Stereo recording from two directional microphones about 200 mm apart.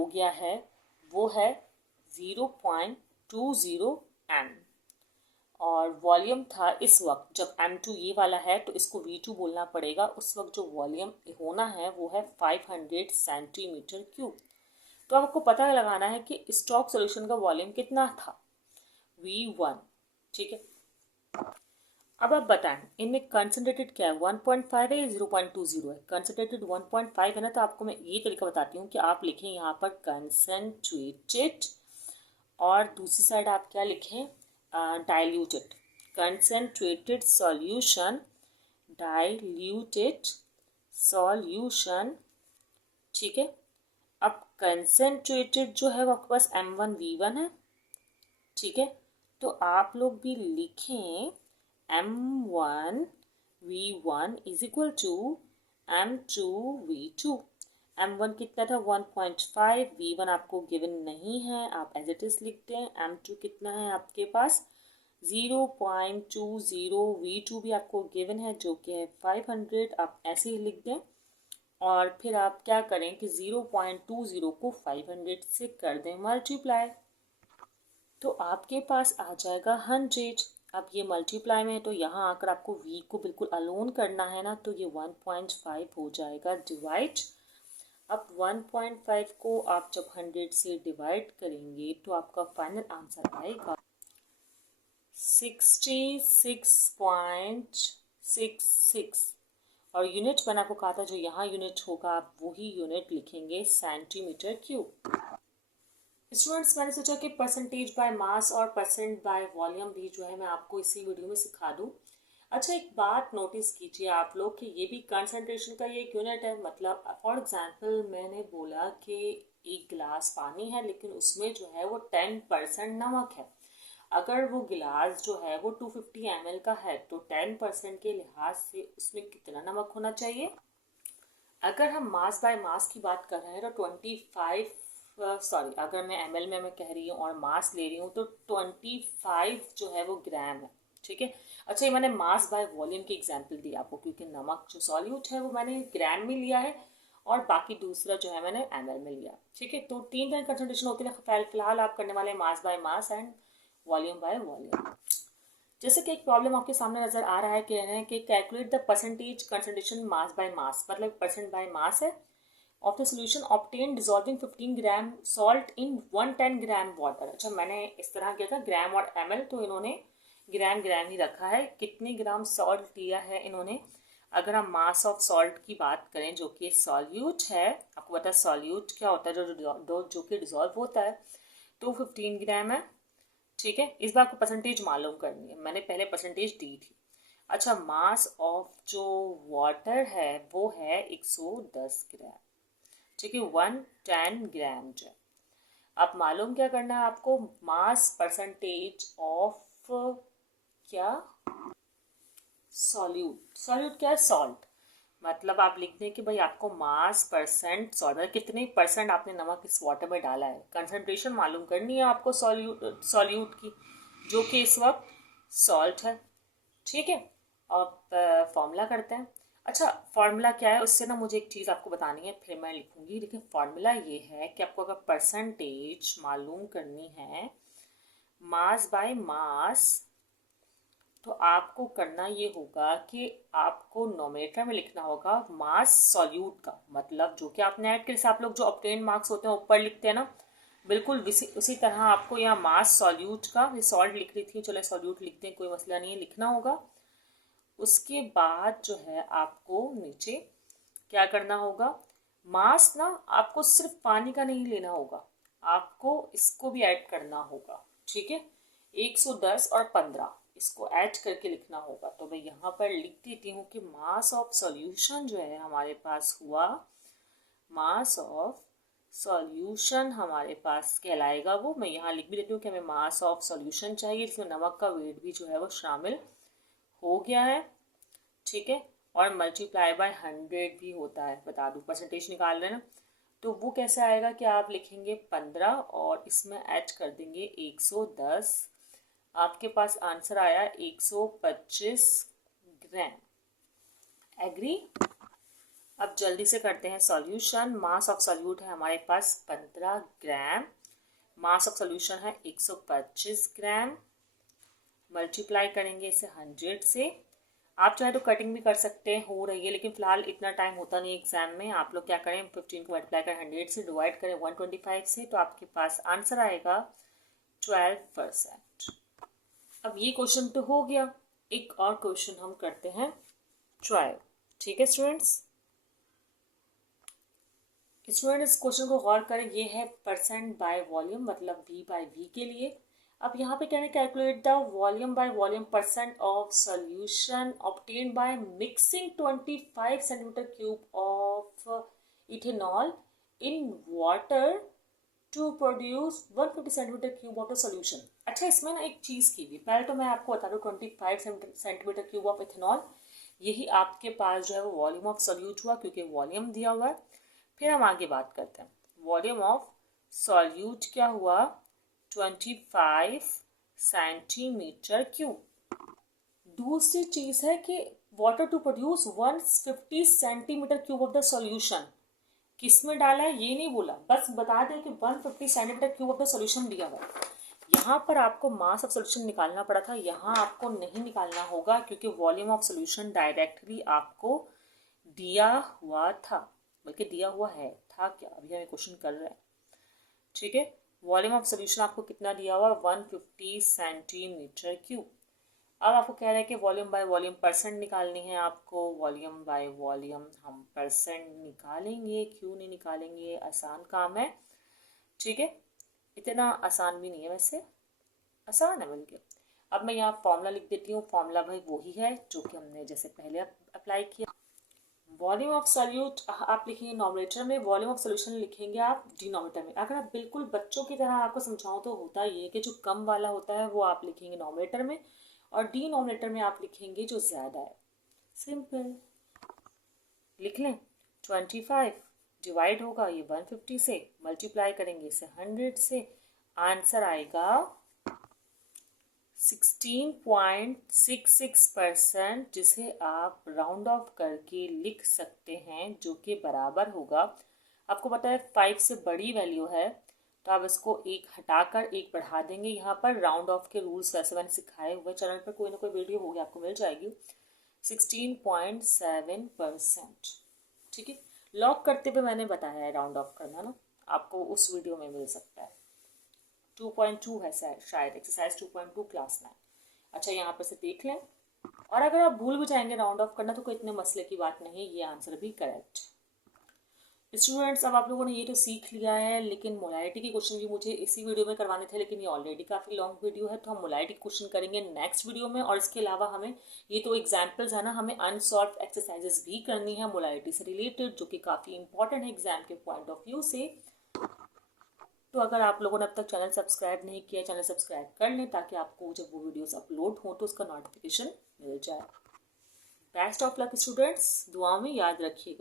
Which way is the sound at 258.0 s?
30° left (ahead or behind).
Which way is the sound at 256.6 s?
50° left (ahead or behind).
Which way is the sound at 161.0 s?
40° left (ahead or behind).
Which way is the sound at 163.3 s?
25° left (ahead or behind).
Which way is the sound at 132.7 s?
35° left (ahead or behind).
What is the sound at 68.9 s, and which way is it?
Speech, 25° left (ahead or behind).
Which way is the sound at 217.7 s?
45° left (ahead or behind).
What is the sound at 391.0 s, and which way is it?
Speech, 55° left (ahead or behind).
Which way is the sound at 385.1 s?
55° left (ahead or behind).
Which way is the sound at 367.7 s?
25° left (ahead or behind).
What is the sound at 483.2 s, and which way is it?
Speech, 35° left (ahead or behind).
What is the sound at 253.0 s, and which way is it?
A woman's voice, 60° left (ahead or behind).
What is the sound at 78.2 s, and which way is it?
Speech, 30° left (ahead or behind).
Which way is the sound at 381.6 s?
35° left (ahead or behind).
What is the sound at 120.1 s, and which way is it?
Speech, 35° left (ahead or behind).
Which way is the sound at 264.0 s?
60° left (ahead or behind).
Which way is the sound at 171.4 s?
55° left (ahead or behind).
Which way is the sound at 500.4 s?
35° left (ahead or behind).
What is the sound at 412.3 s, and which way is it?
Speech, 70° left (ahead or behind).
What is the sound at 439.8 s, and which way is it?
Speech, 45° left (ahead or behind).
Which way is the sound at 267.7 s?
55° left (ahead or behind).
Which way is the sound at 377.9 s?
35° left (ahead or behind).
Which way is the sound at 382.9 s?
60° left (ahead or behind).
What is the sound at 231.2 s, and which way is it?
Speech, 55° left (ahead or behind).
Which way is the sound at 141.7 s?
40° left (ahead or behind).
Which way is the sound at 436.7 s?
40° left (ahead or behind).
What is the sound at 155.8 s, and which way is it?
A woman's voice, 35° left (ahead or behind).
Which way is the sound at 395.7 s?
40° left (ahead or behind).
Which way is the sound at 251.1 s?
55° left (ahead or behind).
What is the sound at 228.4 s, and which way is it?
Speech, 55° left (ahead or behind).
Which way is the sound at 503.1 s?
30° left (ahead or behind).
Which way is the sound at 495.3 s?
30° left (ahead or behind).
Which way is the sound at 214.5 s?
50° left (ahead or behind).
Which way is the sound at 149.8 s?
35° left (ahead or behind).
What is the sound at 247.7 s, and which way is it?
A woman's voice, 55° left (ahead or behind).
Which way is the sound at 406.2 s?
50° left (ahead or behind).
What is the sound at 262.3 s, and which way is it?
Speech, 40° left (ahead or behind).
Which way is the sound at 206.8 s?
60° left (ahead or behind).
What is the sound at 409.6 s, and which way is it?
Speech, 40° left (ahead or behind).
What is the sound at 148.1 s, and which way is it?
A woman's voice, 35° left (ahead or behind).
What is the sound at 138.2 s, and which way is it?
A woman's voice, 35° left (ahead or behind).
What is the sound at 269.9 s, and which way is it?
A woman's voice, 55° left (ahead or behind).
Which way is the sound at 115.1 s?
35° left (ahead or behind).